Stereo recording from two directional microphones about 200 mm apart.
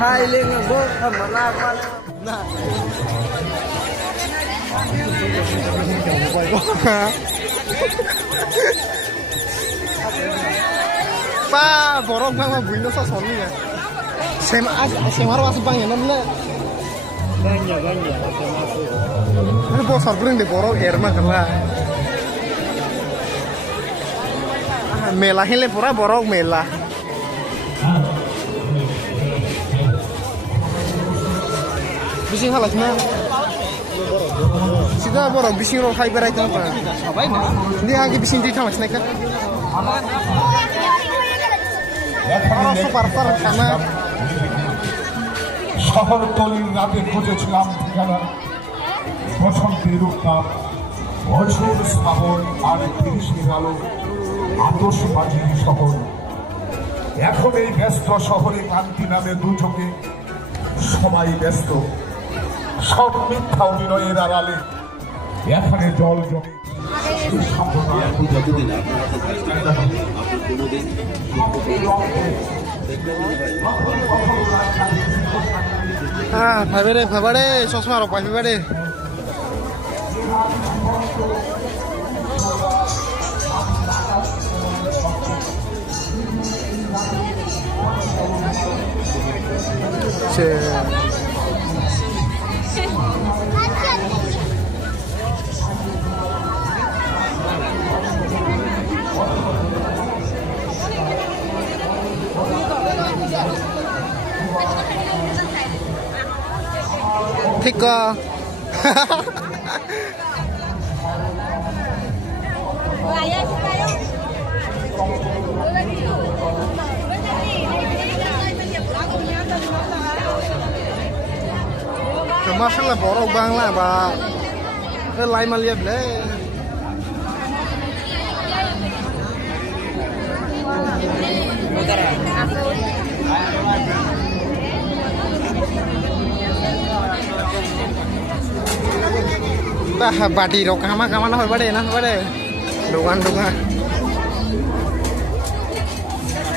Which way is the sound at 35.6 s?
10° right (ahead or behind).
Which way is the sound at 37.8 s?
20° right (ahead or behind).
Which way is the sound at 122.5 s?
Centre (ahead or behind).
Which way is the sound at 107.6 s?
20° right (ahead or behind).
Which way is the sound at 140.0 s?
Centre (ahead or behind).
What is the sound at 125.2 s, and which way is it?
Speech, 10° right (ahead or behind).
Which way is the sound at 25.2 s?
15° right (ahead or behind).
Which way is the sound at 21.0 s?
10° right (ahead or behind).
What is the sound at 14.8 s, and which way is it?
Speech, 30° right (ahead or behind).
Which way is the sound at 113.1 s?
Centre (ahead or behind).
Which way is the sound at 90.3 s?
25° right (ahead or behind).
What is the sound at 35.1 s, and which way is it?
Speech, 20° right (ahead or behind).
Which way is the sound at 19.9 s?
15° right (ahead or behind).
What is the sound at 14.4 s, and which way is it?
Speech, 15° right (ahead or behind).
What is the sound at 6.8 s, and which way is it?
Speech, 15° right (ahead or behind).